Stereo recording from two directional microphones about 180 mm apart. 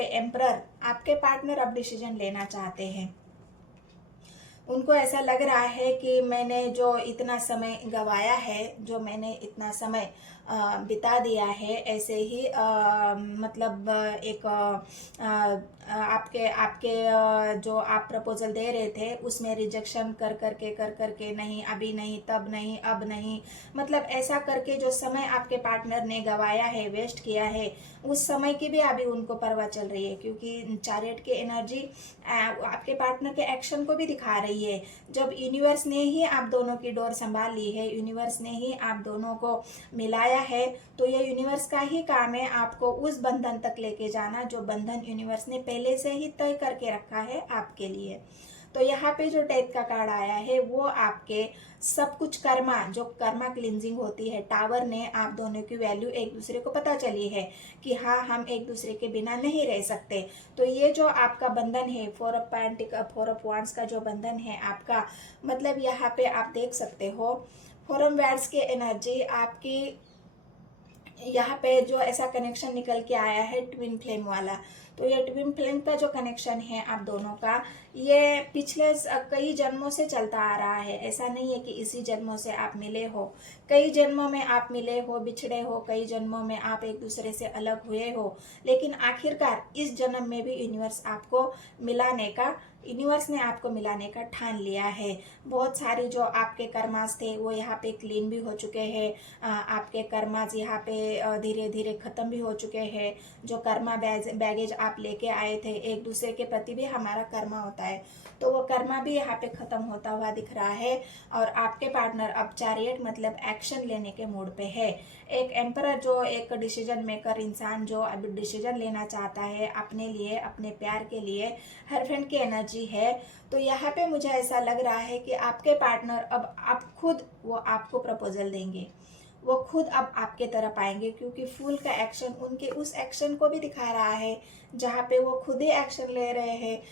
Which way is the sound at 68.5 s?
40° left (ahead or behind).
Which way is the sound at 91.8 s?
40° left (ahead or behind).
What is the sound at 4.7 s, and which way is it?
A woman's voice, 40° left (ahead or behind).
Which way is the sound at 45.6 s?
40° left (ahead or behind).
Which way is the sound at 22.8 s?
40° left (ahead or behind).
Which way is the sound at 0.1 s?
40° left (ahead or behind).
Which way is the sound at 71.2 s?
40° left (ahead or behind).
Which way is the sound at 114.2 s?
40° left (ahead or behind).